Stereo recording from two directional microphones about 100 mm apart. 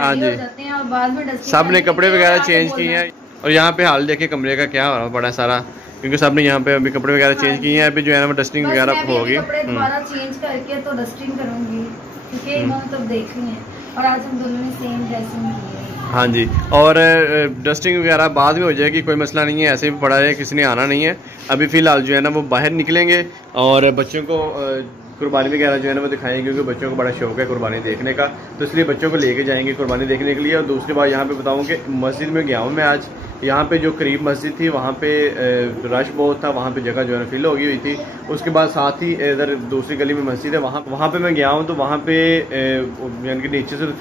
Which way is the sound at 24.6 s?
30° right (ahead or behind).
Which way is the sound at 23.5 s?
80° right.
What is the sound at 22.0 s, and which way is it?
A man's voice, 30° right (ahead or behind).